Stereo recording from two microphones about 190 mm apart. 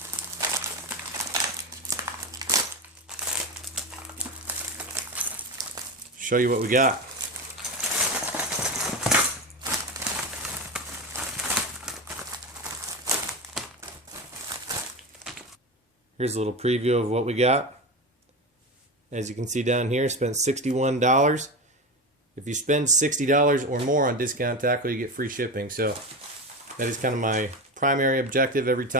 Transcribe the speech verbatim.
Show you what we got. Here's a little preview of what we got. As you can see down here, spent sixty-one dollars. If you spend sixty dollars or more on Discount Tackle, you get free shipping. So that is kind of my primary objective every time.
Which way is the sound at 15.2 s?
Centre (ahead or behind).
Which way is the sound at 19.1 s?
40° right (ahead or behind).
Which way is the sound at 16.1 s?
35° right (ahead or behind).